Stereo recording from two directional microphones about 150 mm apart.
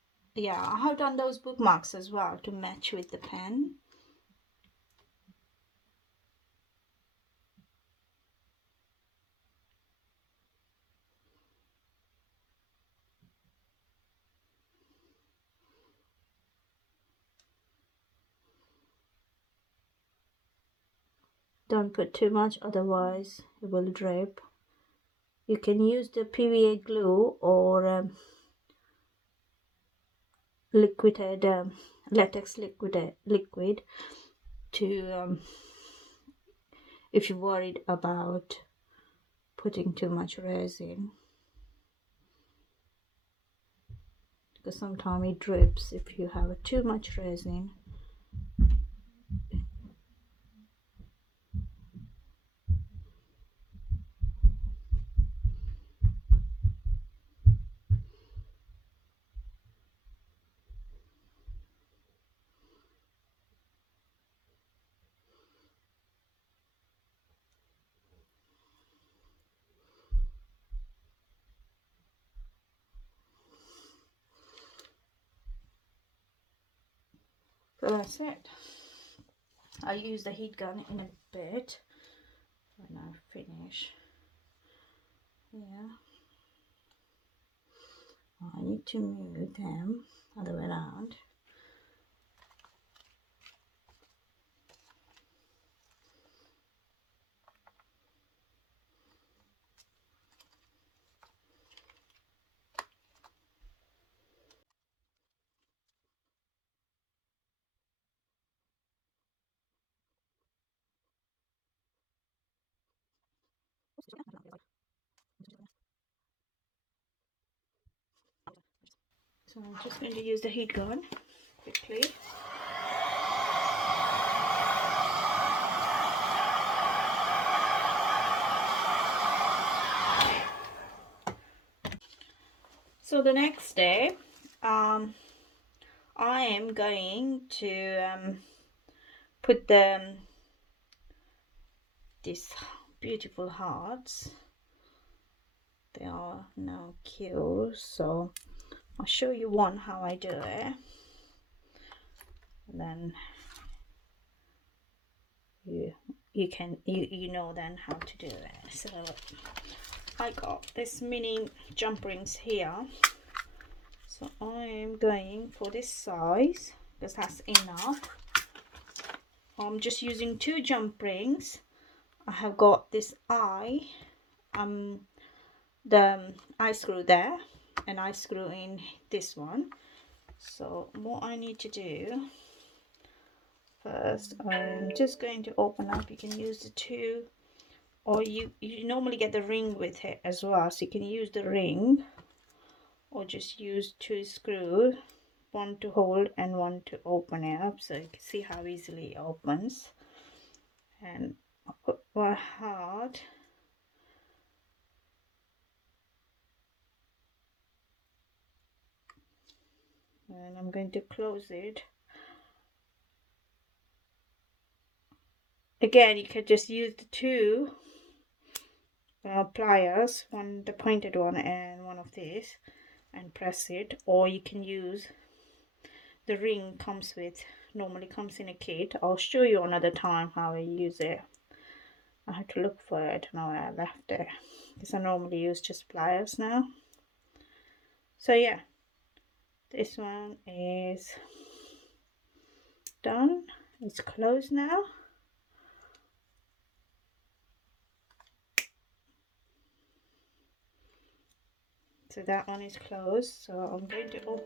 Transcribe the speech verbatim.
Yeah, I have done those bookmarks as well to match with the pen. Don't put too much, otherwise it will drip. You can use the P V A glue or um, liquid um, latex liquid liquid to um, if you're worried about putting too much resin, because sometimes it drips if you have too much resin. So that's it. I'll use the heat gun in a bit when I finish. Yeah. I need to move them other way around. So I'm just going to use the heat gun quickly. So the next day, um, I am going to um, put the um, these beautiful hearts. They are now cute, so I'll show you one how I do it, and then you you can you you know then how to do it. So I got this mini jump rings here, so I am going for this size because that's enough. I'm just using two jump rings. I have got this eye, um, the eye screw there, and I screw in this one. So what I need to do first, I'm just going to open up. You can use the two, or you you normally get the ring with it as well, so you can use the ring or just use two screws, one to hold and one to open it up, so you can see how easily it opens. And I'll put my heart and I'm going to close it. Again, you could just use the two uh, pliers, one the pointed one and one of these, and press it, or you can use the ring comes with, normally comes in a kit. I'll show you another time how I use it. I have to look for it now. I left it because I normally use just pliers now. So yeah, this one is done. It's closed now. So that one is closed. So I'm going to open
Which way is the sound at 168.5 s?
10° left (ahead or behind).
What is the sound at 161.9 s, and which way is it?
Speech, 45° left (ahead or behind).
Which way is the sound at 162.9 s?
5° left (ahead or behind).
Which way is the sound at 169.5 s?
45° left (ahead or behind).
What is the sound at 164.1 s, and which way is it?
A woman's voice, 45° left (ahead or behind).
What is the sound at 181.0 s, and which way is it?
Speech, 45° left (ahead or behind).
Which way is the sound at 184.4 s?
40° left (ahead or behind).